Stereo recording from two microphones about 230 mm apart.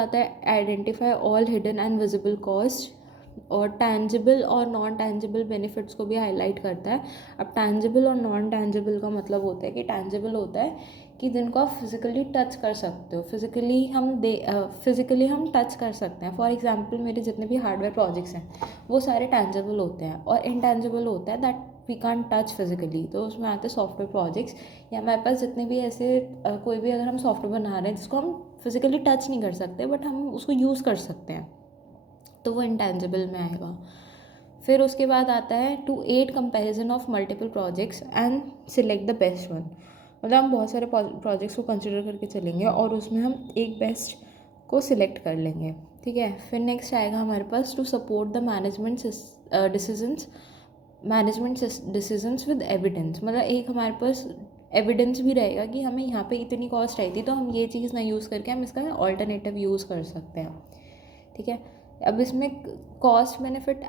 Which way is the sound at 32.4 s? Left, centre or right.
Left.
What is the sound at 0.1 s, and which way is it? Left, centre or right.
A woman's voice, left.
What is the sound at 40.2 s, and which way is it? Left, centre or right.
A woman's voice, left.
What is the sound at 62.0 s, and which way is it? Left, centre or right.
A woman's voice, centre.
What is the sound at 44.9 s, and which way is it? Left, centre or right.
A woman's voice, left.